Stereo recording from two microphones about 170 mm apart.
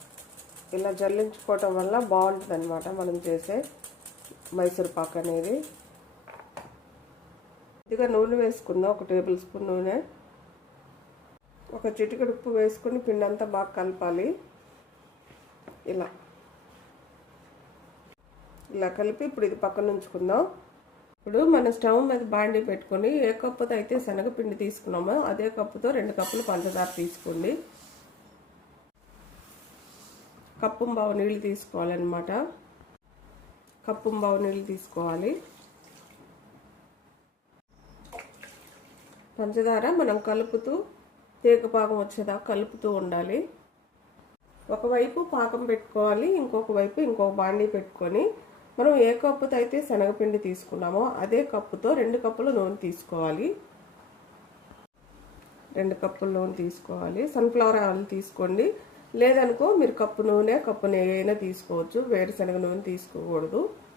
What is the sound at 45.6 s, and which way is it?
Speech, 55° left (ahead or behind).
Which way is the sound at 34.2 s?
60° left (ahead or behind).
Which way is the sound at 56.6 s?
60° left (ahead or behind).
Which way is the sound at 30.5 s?
55° left (ahead or behind).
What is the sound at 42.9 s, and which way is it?
Speech, 50° left (ahead or behind).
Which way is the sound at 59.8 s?
60° left (ahead or behind).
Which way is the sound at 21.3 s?
65° left (ahead or behind).